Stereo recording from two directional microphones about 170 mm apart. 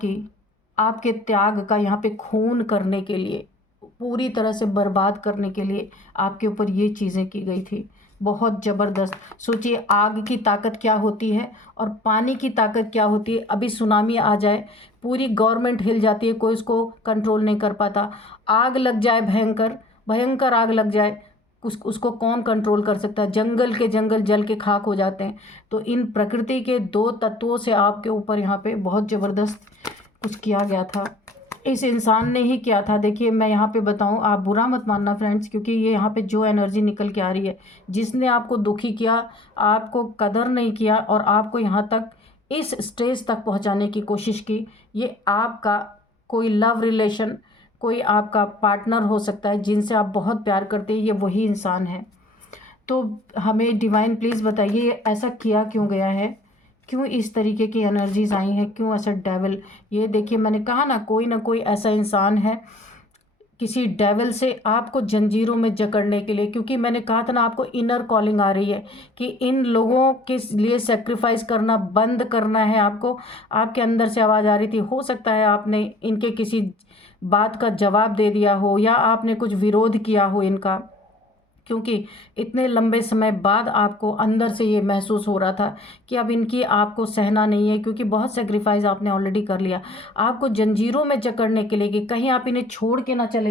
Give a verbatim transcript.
कि आपके त्याग का यहाँ पे खून करने के लिए, पूरी तरह से बर्बाद करने के लिए आपके ऊपर ये चीज़ें की गई थी। बहुत ज़बरदस्त। सोचिए आग की ताकत क्या होती है और पानी की ताकत क्या होती है। अभी सुनामी आ जाए, पूरी गवर्नमेंट हिल जाती है, कोई इसको कंट्रोल नहीं कर पाता। आग लग जाए, भयंकर भयंकर आग लग जाए, उस उसको कौन कंट्रोल कर सकता है। जंगल के जंगल जल के खाक हो जाते हैं। तो इन प्रकृति के दो तत्वों से आपके ऊपर यहाँ पे बहुत ज़बरदस्त कुछ किया गया था। इस इंसान ने ही किया था। देखिए मैं यहाँ पे बताऊँ, आप बुरा मत मानना फ्रेंड्स, क्योंकि ये यहाँ पे जो एनर्जी निकल के आ रही है, जिसने आपको दुखी किया, आपको कदर नहीं किया और आपको यहाँ तक इस स्टेज तक पहुँचाने की कोशिश की, ये आपका कोई लव रिलेशन, कोई आपका पार्टनर हो सकता है जिनसे आप बहुत प्यार करते हैं, ये वही इंसान है। तो हमें डिवाइन प्लीज़ बताइए ऐसा किया क्यों गया है, क्यों इस तरीके की एनर्जीज आई हैं, क्यों ऐसा डेविल। ये देखिए मैंने कहा ना, कोई ना कोई ऐसा इंसान है किसी डेविल से आपको जंजीरों में जकड़ने के लिए, क्योंकि मैंने कहा था ना आपको इनर कॉलिंग आ रही है कि इन लोगों के लिए सेक्रीफाइस करना बंद करना है आपको। आपके अंदर से आवाज़ आ रही थी, हो सकता है आपने इनके किसी बात का जवाब दे दिया हो या आपने कुछ विरोध किया हो इनका, क्योंकि इतने लंबे समय बाद आपको अंदर से ये महसूस हो रहा था कि अब इनकी आपको सहना नहीं है, क्योंकि बहुत सेक्रीफाइस आपने ऑलरेडी कर लिया। आपको जंजीरों में जकड़ने के लिए कि कहीं आप इन्हें छोड़ के ना चले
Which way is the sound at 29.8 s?
20° left (ahead or behind).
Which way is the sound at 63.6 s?
40° left (ahead or behind).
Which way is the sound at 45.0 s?
25° left (ahead or behind).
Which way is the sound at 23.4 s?
30° left (ahead or behind).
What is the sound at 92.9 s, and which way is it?
Speech, 60° left (ahead or behind).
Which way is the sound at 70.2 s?
35° left (ahead or behind).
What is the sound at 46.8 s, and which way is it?
A woman's voice, 25° left (ahead or behind).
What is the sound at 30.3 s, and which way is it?
A woman's voice, 45° left (ahead or behind).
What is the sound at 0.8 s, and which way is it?
Speech, 45° left (ahead or behind).